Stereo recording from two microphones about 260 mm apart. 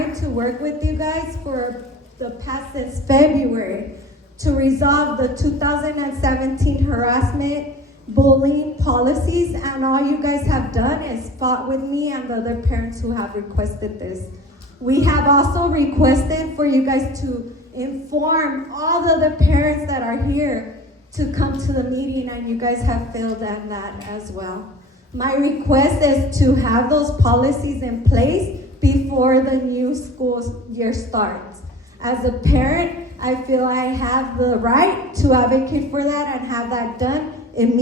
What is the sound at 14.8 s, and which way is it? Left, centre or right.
A woman's voice, centre.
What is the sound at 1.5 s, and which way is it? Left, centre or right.
A woman's voice, right.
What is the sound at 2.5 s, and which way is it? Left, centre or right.
A woman's voice, centre.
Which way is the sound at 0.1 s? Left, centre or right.
Centre.